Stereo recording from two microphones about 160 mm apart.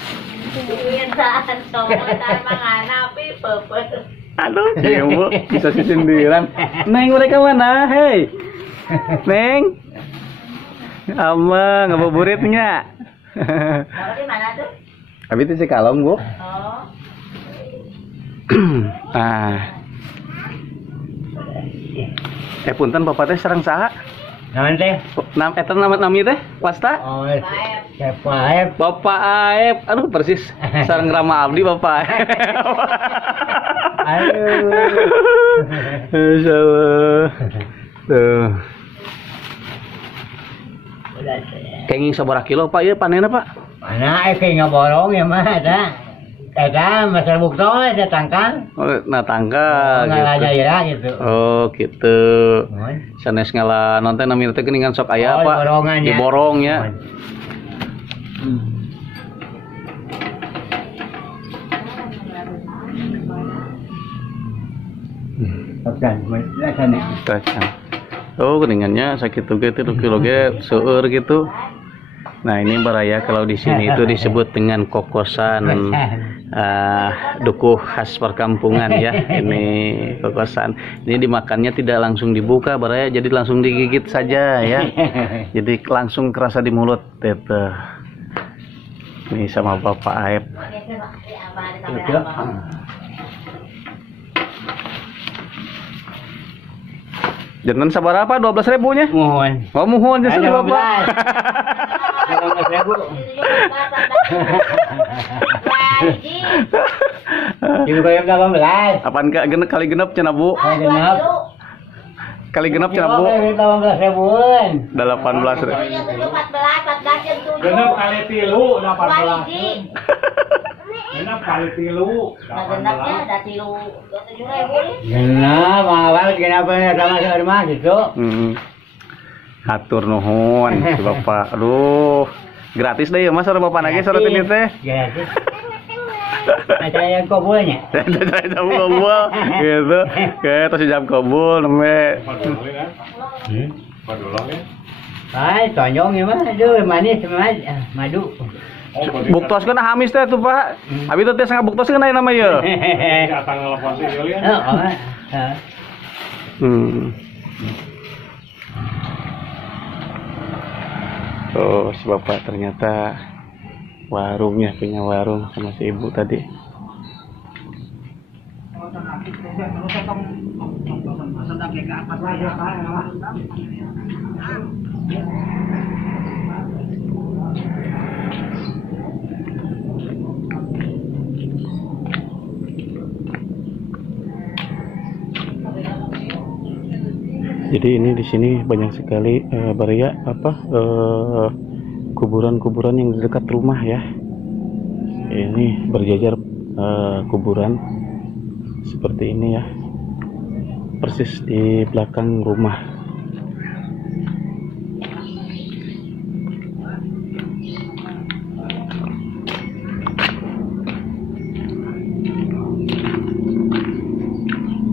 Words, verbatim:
Insan semua sama nganapi pepes. Aduh, cewek bisa sih sindiran. Neng mereka mana? Hei, Neng, ama ngabuburitnya. Kalau di mana tuh? Habis itu si Kalong bu. Oh. Ah. Eh punten bapak teh sareng saha? Naon teh? Nam eta nama nami teh? Wasta? Oh, Bapak Aep. Bapak Aep. Aduh persis sareng Rama Abdi Bapak Aep. Aduh. Insyaallah. Tuh. Kenging sabaraha kilo Pak ieu panenna Pak? Mana kenging ngaborong ya mah eta. Eta masal bukto eta tangkal. Oh, nah tangkal. Oh, gitu. gitu. Oh, gitu. Sanes ngala nonton nami teh geuningan sok aya oh, Pak. Diborong ya. Hmm. Oh, geuningannya sakitu ge tilu kilo ge seueur gitu. Nah, ini baraya kalau di sini itu disebut dengan kokosan uh, dukuh khas perkampungan ya. Ini kokosan. Ini dimakannya tidak langsung dibuka baraya, jadi langsung digigit saja ya. Jadi langsung kerasa di mulut itu. Ini sama Bapak Aep. Jangan sabar apa? dua belas ribunya? Mohon. Oh, mohon jadi Bapak. dua belas ribu. Itu kayak delapan belas. Apaan Kak? Genep kali genep cenah Bu? Kali genep. Kali genep cenah Bu? delapan belas ribuan. delapan belas ribu. Genep kali tilu delapan belas. Genep kali tilu genepnya ada tilu tujuh ribu. Genep awal genepnya sama sama gitu. Heeh. Hatur nuhun si Bapak. Aduh, gratis deh ya Mas, ada Bapak lagi sore ini teh. Gratis. Ada yang kabulnya. Ada yang kabul gitu. Kayak terus jam kabul nembe. Hmm. Padulong ya. Hai, tonjong ya Mas. Aduh, manis mas, madu. Buktos kan hamis teh tuh Pak. Abi teh sangat buktos kan nama ya. Datang telepon sih ya. Heeh. Hmm. Oh, si Bapak ternyata warungnya, punya warung sama si Ibu tadi. Jadi ini di sini banyak sekali uh, baria apa kuburan-kuburan uh, yang di dekat rumah ya. Ini berjajar uh, kuburan seperti ini ya, persis di belakang rumah.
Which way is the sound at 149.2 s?
10° right (ahead or behind).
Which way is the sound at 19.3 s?
15° right (ahead or behind).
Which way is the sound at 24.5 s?
10° left (ahead or behind).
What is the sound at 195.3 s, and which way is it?
Speech, 10° left (ahead or behind).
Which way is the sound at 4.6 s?
15° right (ahead or behind).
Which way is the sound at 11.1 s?
10° right (ahead or behind).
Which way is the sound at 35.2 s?
20° right (ahead or behind).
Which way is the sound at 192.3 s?
10° left (ahead or behind).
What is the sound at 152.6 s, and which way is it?
Speech, 5° left (ahead or behind).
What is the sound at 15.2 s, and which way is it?
Speech, centre (ahead or behind).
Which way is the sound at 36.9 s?
5° right (ahead or behind).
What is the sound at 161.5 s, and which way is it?
Speech, centre (ahead or behind).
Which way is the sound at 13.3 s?
5° left (ahead or behind).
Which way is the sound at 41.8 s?
Centre (ahead or behind).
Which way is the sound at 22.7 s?
5° right (ahead or behind).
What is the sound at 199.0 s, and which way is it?
Speech, 20° left (ahead or behind).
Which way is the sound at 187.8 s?
10° left (ahead or behind).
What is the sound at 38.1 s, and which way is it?
A man's voice, 15° right (ahead or behind).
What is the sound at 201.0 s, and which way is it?
Speech, 10° left (ahead or behind).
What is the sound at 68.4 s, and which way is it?
Speech, centre (ahead or behind).